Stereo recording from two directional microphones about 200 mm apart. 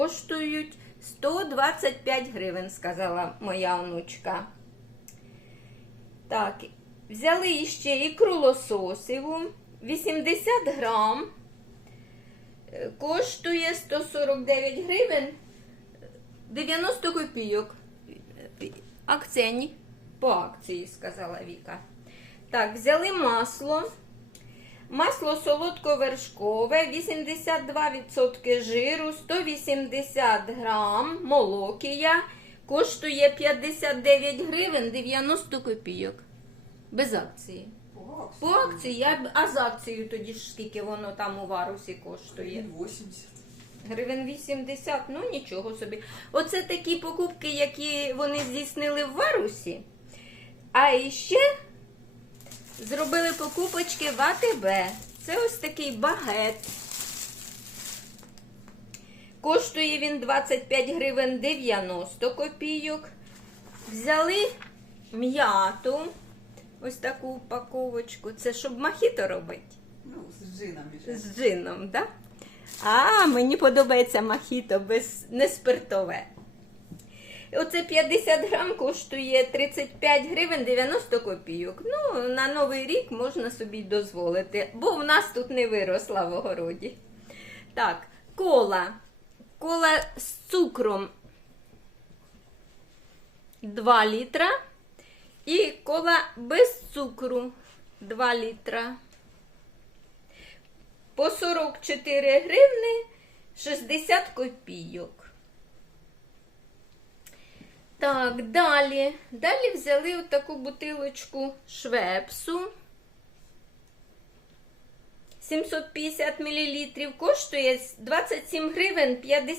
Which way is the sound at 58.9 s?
5° left (ahead or behind).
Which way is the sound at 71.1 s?
5° left (ahead or behind).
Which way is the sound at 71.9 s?
10° left (ahead or behind).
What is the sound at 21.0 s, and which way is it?
A woman's voice, 15° right (ahead or behind).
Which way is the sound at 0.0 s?
10° left (ahead or behind).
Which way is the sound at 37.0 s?
50° right (ahead or behind).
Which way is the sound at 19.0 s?
45° right (ahead or behind).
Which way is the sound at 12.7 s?
Centre (ahead or behind).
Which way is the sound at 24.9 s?
10° left (ahead or behind).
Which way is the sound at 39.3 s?
25° right (ahead or behind).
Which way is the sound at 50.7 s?
5° left (ahead or behind).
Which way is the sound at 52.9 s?
5° left (ahead or behind).